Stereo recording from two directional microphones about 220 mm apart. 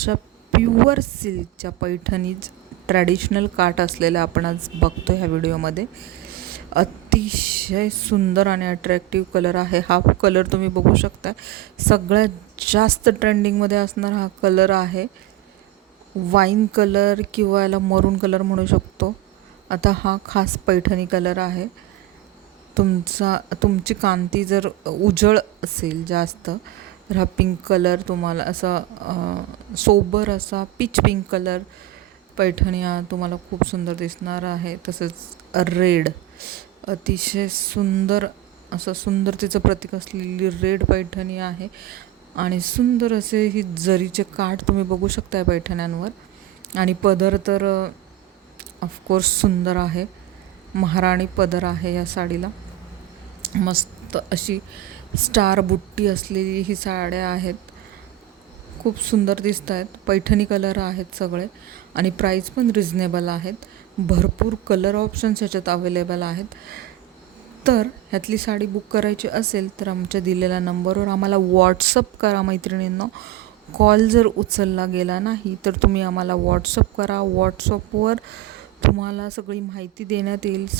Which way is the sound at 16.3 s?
45° right (ahead or behind).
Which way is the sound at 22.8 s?
45° right (ahead or behind).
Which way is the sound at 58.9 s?
40° right (ahead or behind).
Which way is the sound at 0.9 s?
45° right (ahead or behind).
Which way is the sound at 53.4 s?
45° right (ahead or behind).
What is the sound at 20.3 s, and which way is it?
Speech, 45° right (ahead or behind).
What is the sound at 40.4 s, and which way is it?
Speech, 45° right (ahead or behind).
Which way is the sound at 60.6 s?
40° right (ahead or behind).